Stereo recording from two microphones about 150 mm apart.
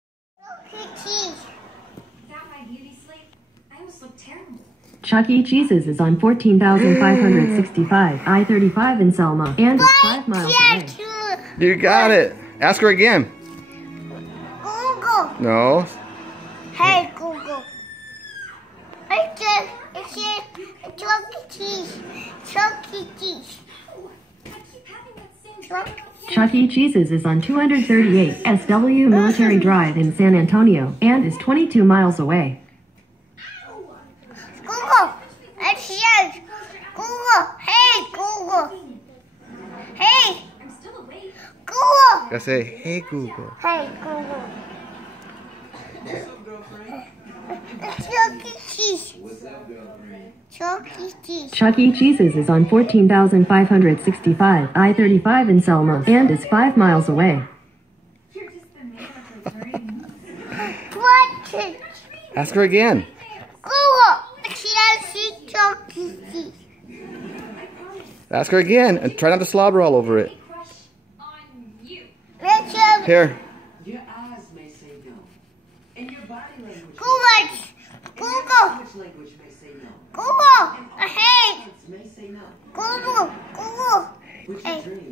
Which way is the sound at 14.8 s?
5° right (ahead or behind).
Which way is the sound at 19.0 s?
Centre (ahead or behind).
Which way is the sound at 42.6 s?
10° right (ahead or behind).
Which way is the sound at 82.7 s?
10° left (ahead or behind).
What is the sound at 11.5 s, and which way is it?
Speech, 10° right (ahead or behind).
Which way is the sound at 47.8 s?
Centre (ahead or behind).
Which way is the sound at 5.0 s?
10° right (ahead or behind).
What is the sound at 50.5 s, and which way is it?
A child's voice, 5° left (ahead or behind).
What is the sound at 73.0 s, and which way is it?
Speech, 10° right (ahead or behind).